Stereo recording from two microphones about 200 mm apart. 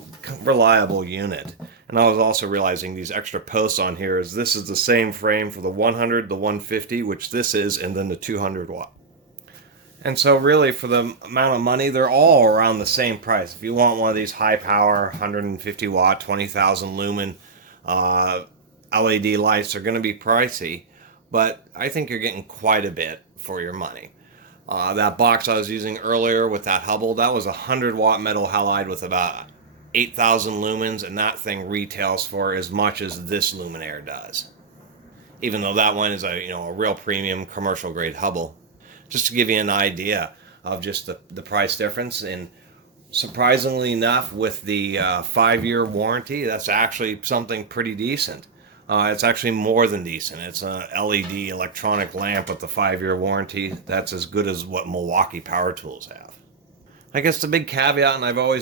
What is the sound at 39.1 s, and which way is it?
Speech, 40° right (ahead or behind).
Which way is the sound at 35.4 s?
40° right (ahead or behind).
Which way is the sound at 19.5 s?
55° right (ahead or behind).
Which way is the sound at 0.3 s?
55° right (ahead or behind).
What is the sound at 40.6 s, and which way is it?
Speech, 55° right (ahead or behind).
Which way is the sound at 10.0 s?
55° right (ahead or behind).